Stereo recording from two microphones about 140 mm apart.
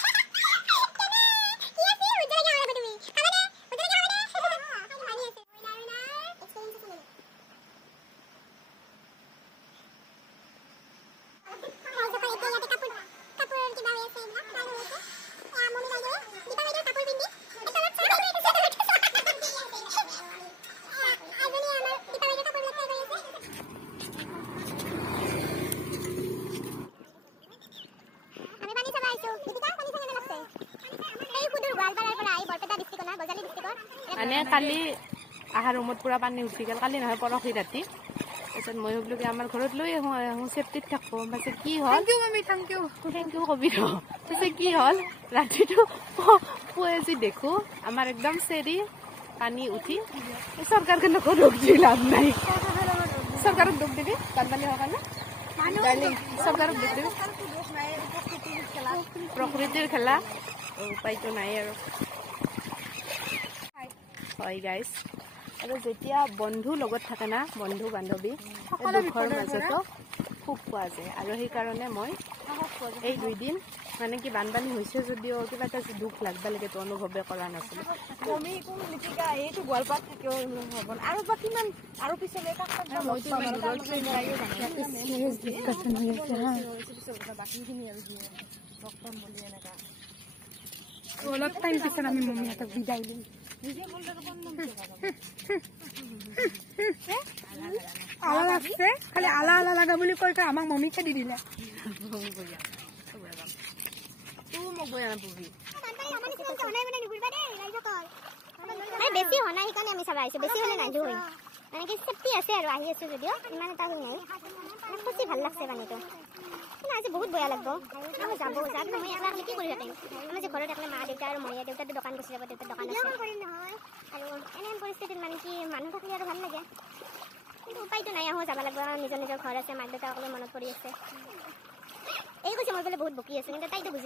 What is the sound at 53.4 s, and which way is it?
Speech, 5° left (ahead or behind).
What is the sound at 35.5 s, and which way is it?
Speech, 5° left (ahead or behind).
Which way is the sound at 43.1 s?
5° left (ahead or behind).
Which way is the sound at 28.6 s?
5° left (ahead or behind).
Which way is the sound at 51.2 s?
Centre (ahead or behind).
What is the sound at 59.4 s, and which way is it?
Speech, centre (ahead or behind).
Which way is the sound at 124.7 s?
10° left (ahead or behind).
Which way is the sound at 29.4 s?
20° left (ahead or behind).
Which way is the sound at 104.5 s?
15° right (ahead or behind).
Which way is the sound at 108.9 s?
10° left (ahead or behind).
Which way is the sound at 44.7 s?
10° left (ahead or behind).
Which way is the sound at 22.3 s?
40° right (ahead or behind).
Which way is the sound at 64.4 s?
10° left (ahead or behind).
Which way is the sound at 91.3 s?
10° left (ahead or behind).